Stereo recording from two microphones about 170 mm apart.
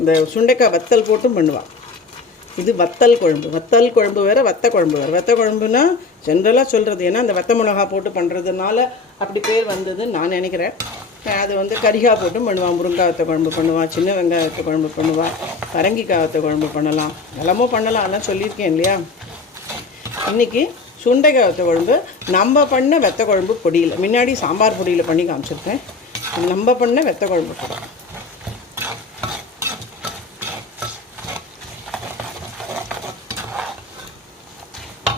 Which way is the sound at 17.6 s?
50° left (ahead or behind).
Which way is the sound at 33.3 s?
10° right (ahead or behind).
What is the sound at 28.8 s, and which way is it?
Stir, 15° right (ahead or behind).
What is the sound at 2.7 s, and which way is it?
Speech, 50° left (ahead or behind).